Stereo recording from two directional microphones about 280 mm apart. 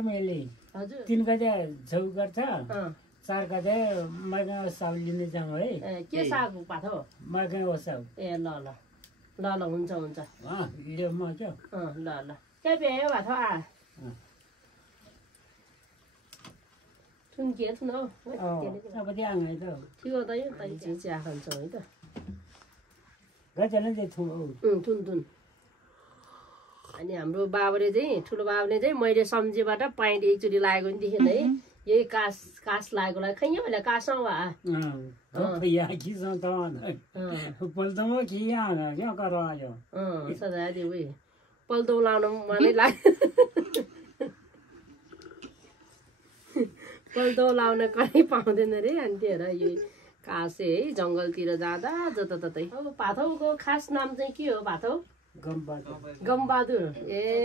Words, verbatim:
मैले हजुर तीन गते झौ गर्छ चार गते मगा साग लिने जाम है के साग पाथो मगा हो साग ए ल ल ल ल हुन्छ हुन्छ अ लियो म के अ ल ल के बे पाथो आ थुन के थुन हो अब त्यहाँ है त थियो त यो तै चाहिँ चिया खान्छ है त गजले चाहिँ थुन थुन थुन अनि हाम्रो बाबुले चाहिँ ठुलो बाबुले चाहिँ मैले सम्झीबाट पाइन्ट एकचोटि लागेको नि देखेन है यही कास कास लागेको लागि खै होला कासौ वा अ या कि स त पल्दो कि या के गरायो अ सदा दे वे पल्दो लाउन मलाई लाग पल्दो लाउन कहीं पाउँदैन रे अनि त्यही यो कासे है जंगलतिर जाँदा जताततै अब भाथौको खास नाम चाहिँ के हो भाथौ गमबहादुर गमबहादुर ए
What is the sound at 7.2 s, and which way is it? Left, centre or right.
Speech, centre.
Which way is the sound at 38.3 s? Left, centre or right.
Centre.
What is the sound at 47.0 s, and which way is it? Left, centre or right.
Speech, right.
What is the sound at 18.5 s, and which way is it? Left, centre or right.
Speech, centre.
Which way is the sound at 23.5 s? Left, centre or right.
Centre.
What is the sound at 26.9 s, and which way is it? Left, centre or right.
Speech, centre.